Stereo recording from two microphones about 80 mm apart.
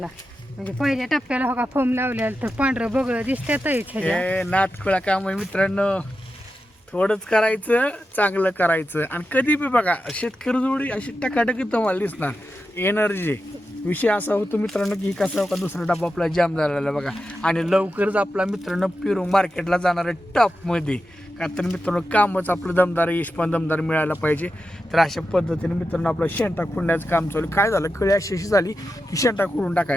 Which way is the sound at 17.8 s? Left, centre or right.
Centre.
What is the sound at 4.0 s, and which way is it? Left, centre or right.
Speech, centre.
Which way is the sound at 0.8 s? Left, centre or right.
Centre.